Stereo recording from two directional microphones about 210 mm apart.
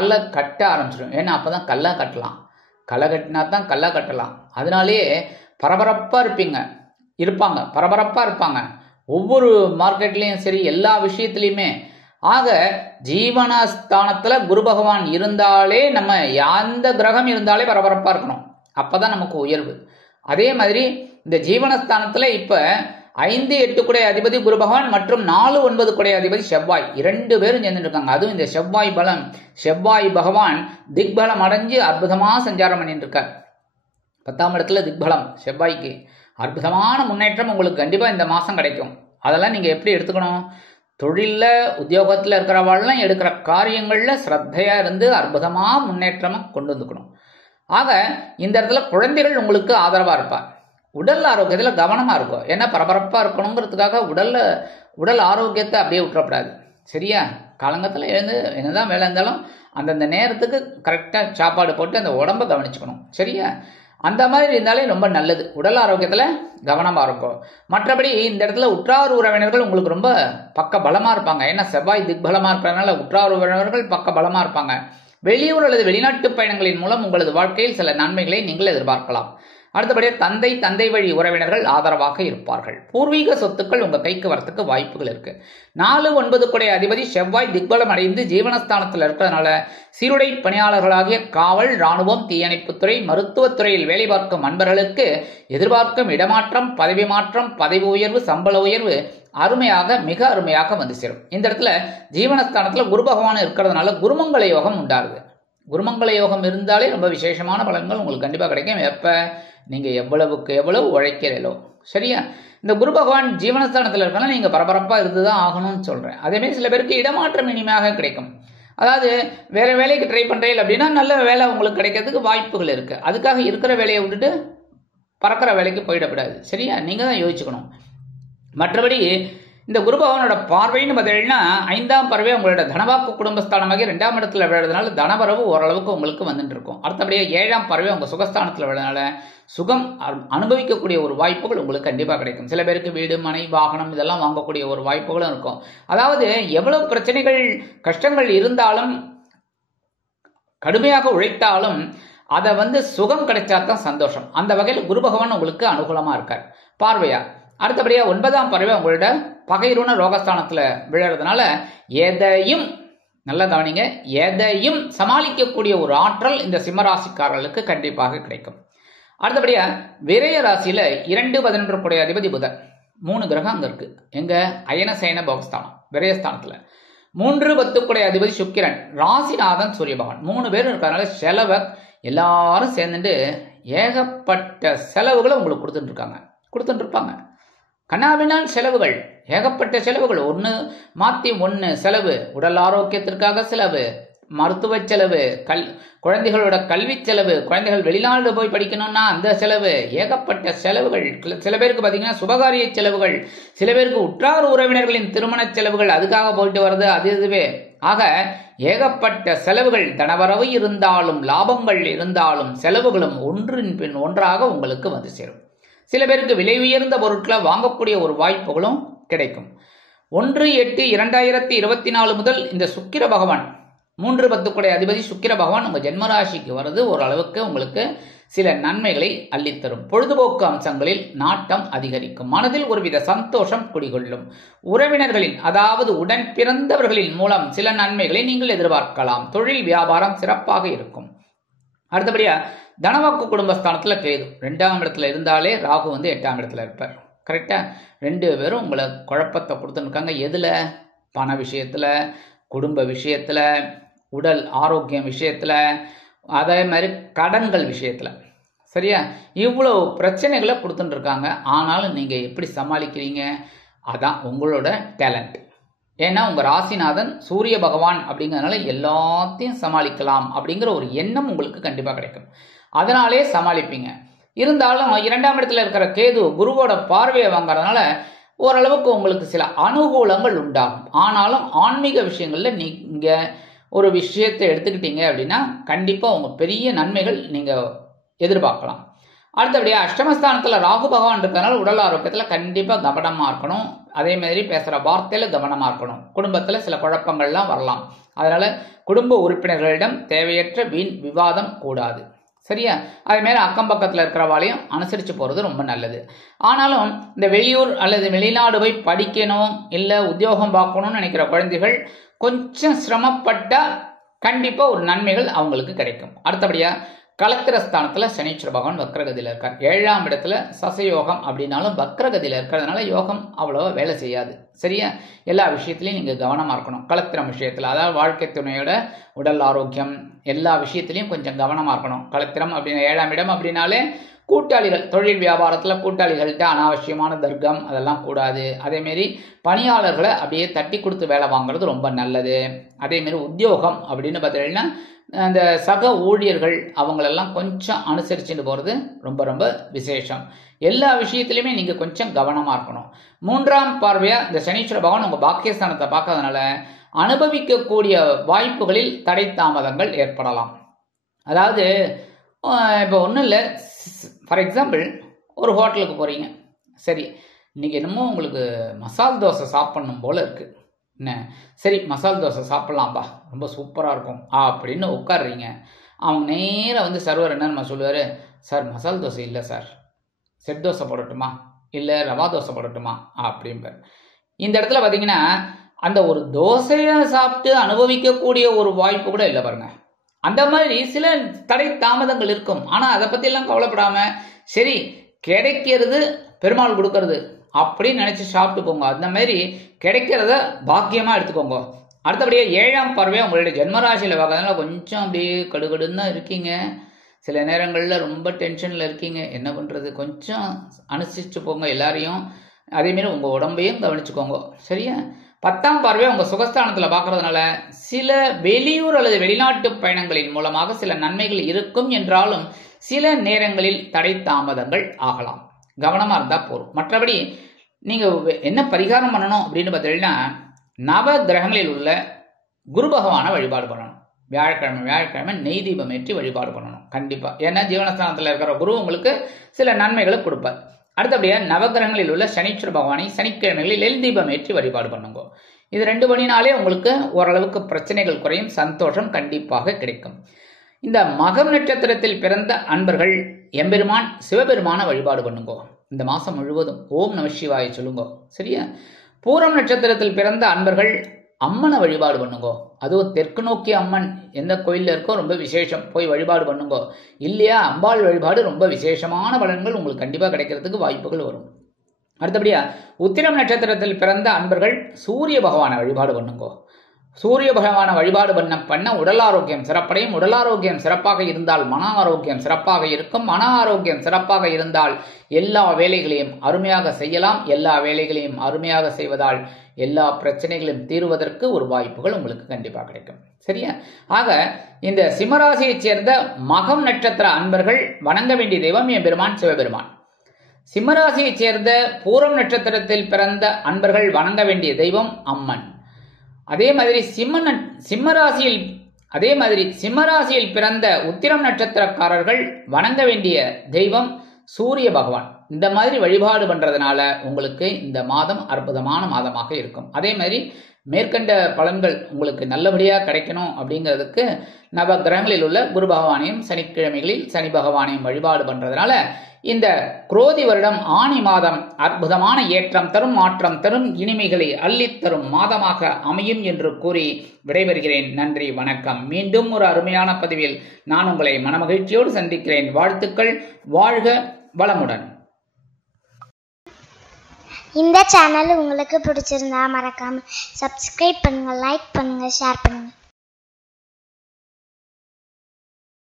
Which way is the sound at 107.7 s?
20° right (ahead or behind).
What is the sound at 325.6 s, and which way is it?
A man's voice, 25° right (ahead or behind).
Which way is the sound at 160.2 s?
30° right (ahead or behind).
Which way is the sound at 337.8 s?
25° right (ahead or behind).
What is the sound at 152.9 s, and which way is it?
A man's voice, 20° right (ahead or behind).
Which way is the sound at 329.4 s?
25° right (ahead or behind).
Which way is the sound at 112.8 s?
25° right (ahead or behind).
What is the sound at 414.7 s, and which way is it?
A woman's voice, 30° right (ahead or behind).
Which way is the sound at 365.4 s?
25° right (ahead or behind).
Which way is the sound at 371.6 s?
25° right (ahead or behind).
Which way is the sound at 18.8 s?
25° right (ahead or behind).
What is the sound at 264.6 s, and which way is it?
Speech, 30° right (ahead or behind).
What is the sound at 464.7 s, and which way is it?
A man's voice, 25° right (ahead or behind).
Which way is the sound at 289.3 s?
25° right (ahead or behind).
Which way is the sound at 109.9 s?
25° right (ahead or behind).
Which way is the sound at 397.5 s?
30° right (ahead or behind).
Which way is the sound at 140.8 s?
25° right (ahead or behind).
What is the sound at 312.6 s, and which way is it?
Speech, 25° right (ahead or behind).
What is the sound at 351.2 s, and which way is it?
Speech, 25° right (ahead or behind).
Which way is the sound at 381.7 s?
25° right (ahead or behind).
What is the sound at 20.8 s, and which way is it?
A man's voice, 25° right (ahead or behind).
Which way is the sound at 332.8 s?
25° right (ahead or behind).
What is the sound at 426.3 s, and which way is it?
Speech, 30° right (ahead or behind).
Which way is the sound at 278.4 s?
25° right (ahead or behind).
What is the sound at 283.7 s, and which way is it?
Speech, 25° right (ahead or behind).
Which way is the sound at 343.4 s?
25° right (ahead or behind).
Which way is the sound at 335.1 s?
25° right (ahead or behind).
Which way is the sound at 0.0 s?
25° right (ahead or behind).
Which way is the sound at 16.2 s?
25° right (ahead or behind).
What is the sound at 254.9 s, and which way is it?
Speech, 30° right (ahead or behind).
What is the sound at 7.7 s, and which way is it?
A man's voice, 25° right (ahead or behind).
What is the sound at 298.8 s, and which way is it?
Speech, 30° right (ahead or behind).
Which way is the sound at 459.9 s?
25° right (ahead or behind).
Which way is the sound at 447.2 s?
30° right (ahead or behind).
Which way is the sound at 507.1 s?
25° right (ahead or behind).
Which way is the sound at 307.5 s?
25° right (ahead or behind).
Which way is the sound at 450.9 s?
25° right (ahead or behind).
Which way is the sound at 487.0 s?
25° right (ahead or behind).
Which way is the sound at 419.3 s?
25° right (ahead or behind).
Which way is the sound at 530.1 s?
25° right (ahead or behind).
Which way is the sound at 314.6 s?
25° right (ahead or behind).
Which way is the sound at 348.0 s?
25° right (ahead or behind).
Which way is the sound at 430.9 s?
30° right (ahead or behind).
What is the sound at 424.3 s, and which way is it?
Speech, 30° right (ahead or behind).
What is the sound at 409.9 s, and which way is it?
Speech, 25° right (ahead or behind).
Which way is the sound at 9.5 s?
25° right (ahead or behind).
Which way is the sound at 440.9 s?
30° right (ahead or behind).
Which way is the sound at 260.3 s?
25° right (ahead or behind).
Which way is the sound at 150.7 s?
25° right (ahead or behind).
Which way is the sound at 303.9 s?
25° right (ahead or behind).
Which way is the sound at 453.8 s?
20° right (ahead or behind).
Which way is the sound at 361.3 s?
20° right (ahead or behind).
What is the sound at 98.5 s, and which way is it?
Speech, 25° right (ahead or behind).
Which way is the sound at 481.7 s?
25° right (ahead or behind).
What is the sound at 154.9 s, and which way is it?
A man's voice, 25° right (ahead or behind).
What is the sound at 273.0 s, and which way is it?
Speech, 25° right (ahead or behind).